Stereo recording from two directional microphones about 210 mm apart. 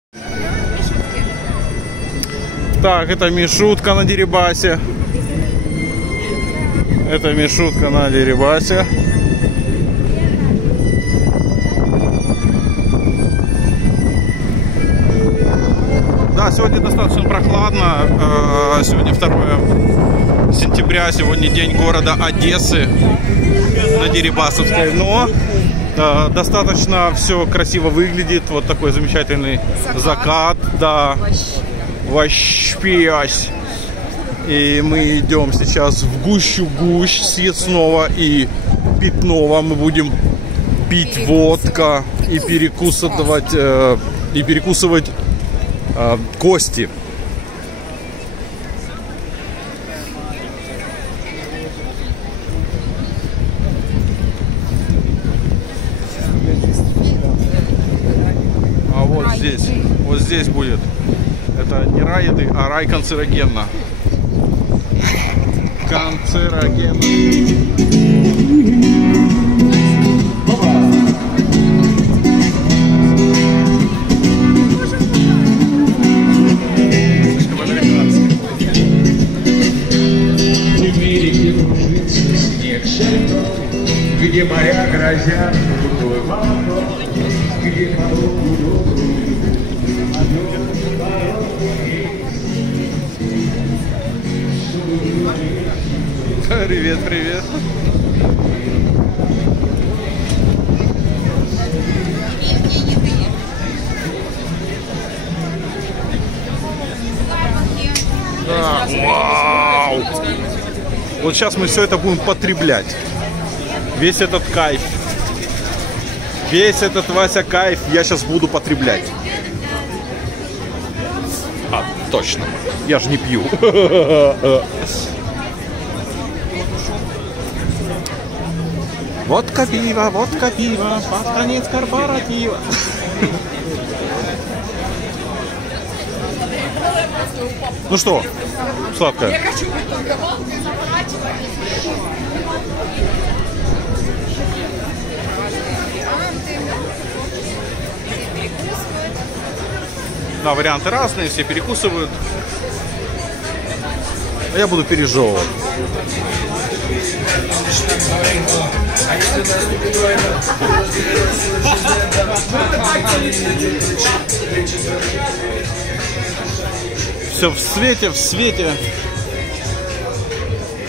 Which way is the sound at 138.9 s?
5° right (ahead or behind).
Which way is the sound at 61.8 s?
10° right (ahead or behind).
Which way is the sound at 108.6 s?
20° right (ahead or behind).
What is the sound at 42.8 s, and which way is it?
Speech, 25° right (ahead or behind).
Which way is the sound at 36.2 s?
30° right (ahead or behind).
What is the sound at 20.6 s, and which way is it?
Speech, centre (ahead or behind).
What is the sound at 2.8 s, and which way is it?
Speech, 10° right (ahead or behind).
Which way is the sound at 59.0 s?
10° right (ahead or behind).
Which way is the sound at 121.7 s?
Centre (ahead or behind).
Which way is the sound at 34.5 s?
10° right (ahead or behind).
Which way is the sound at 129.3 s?
20° right (ahead or behind).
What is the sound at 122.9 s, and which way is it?
Speech, 10° right (ahead or behind).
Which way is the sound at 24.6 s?
15° right (ahead or behind).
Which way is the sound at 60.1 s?
10° right (ahead or behind).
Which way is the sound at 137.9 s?
15° right (ahead or behind).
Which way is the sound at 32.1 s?
10° right (ahead or behind).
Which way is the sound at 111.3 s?
10° right (ahead or behind).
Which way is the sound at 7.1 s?
10° right (ahead or behind).